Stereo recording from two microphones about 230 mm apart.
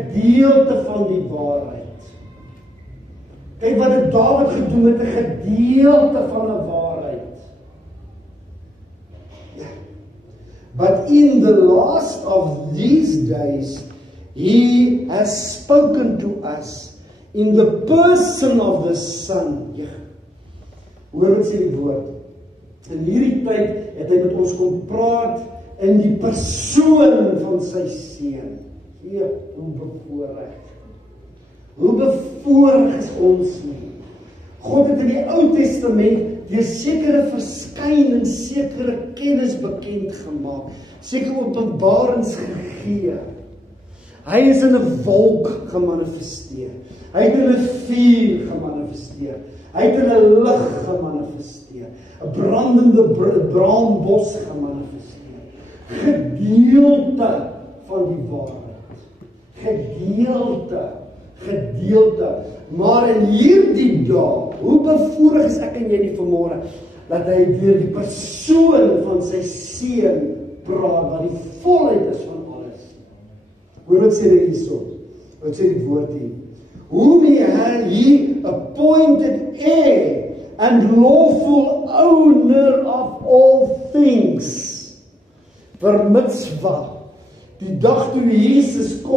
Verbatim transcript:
gedeelte van die waarheid. Kyk wat het Dawid gedoen met 'n gedeelte van 'n waarheid. Yeah. But in the last of these days, He has spoken to us in the person of the Son. Ja. Hoor wat sê die woord. In hierdie tyd het hy met ons kom praat in die persoon van sy seun. Ja, hoe bevoorreg. Hoe bevoorreg is ons nie. God het in die Ou Testament deur sekere verskynings, sekere kennis bekend gemaak, sekere openbarings gegee. Hy is in 'n wolk gemanifesteer. Hy het in 'n vuur gemanifesteer. Hy het in 'n lig gemanifesteer. 'n Brandende braambos gemanifesteer. Gedeelte van die waarheid. Gedeelte. Gedeelte. Maar in hierdie dag, hoe bevoorreg is ek en jy nie vanmôre, dat hy deur die persoon van sy seun praat, wat die volheid is van alles. Hoor wat sê hy hierso? Wat sê die woord hier? Whom he had he appointed heir and lawful owner of all things. Vermits wat? Die dag toe Jesus kom,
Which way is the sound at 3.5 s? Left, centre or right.
Right.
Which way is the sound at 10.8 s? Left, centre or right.
Centre.